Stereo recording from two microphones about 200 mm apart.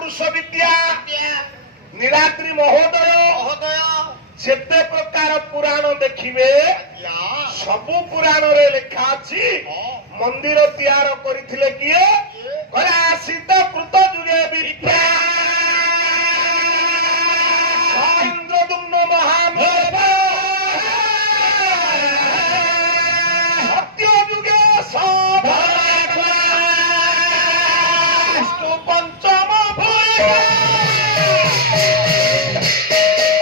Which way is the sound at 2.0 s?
50° right (ahead or behind).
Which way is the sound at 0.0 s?
45° right (ahead or behind).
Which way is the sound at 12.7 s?
50° right (ahead or behind).